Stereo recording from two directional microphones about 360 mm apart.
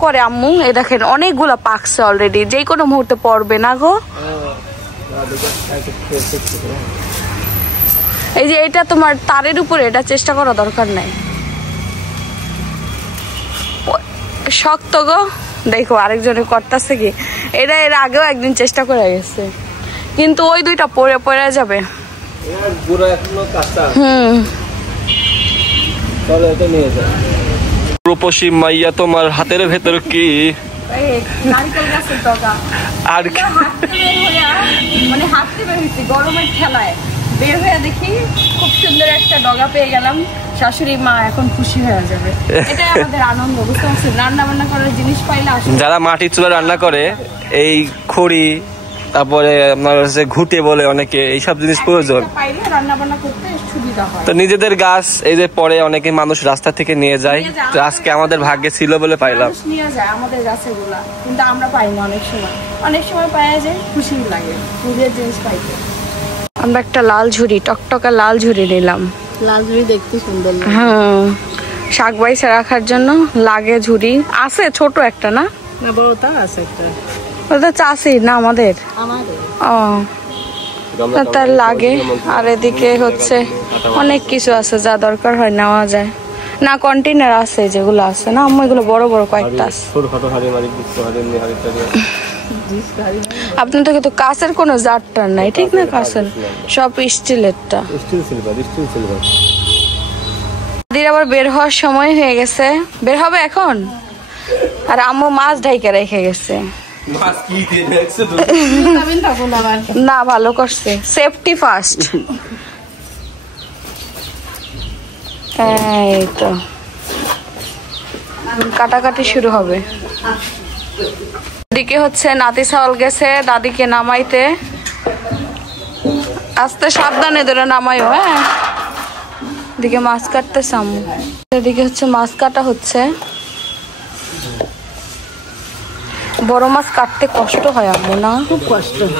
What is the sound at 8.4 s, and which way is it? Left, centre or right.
Speech, centre.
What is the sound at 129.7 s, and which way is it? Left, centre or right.
A woman's voice, centre.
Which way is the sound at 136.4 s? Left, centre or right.
Centre.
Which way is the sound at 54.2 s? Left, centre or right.
Centre.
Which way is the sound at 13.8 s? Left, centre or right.
Centre.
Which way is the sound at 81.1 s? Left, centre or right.
Centre.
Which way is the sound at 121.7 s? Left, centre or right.
Centre.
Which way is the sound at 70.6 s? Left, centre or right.
Centre.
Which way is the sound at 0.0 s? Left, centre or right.
Centre.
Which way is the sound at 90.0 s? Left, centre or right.
Centre.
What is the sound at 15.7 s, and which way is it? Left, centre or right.
Speech, centre.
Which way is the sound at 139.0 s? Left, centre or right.
Centre.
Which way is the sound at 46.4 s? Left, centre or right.
Centre.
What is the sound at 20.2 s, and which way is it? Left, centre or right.
Speech, centre.